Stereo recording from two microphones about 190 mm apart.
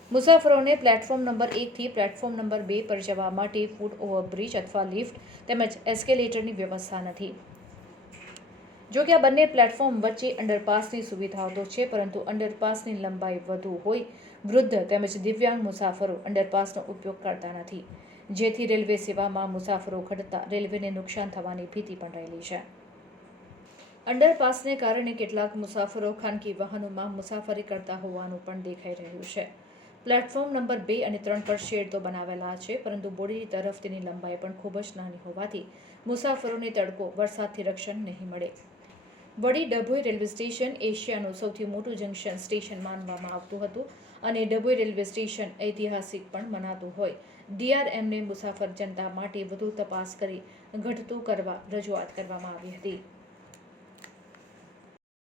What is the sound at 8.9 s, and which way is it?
A woman's voice, 25° right (ahead or behind).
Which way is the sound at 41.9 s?
25° right (ahead or behind).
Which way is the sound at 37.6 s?
25° right (ahead or behind).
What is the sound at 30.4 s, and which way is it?
A woman's voice, 30° right (ahead or behind).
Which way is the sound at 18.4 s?
30° right (ahead or behind).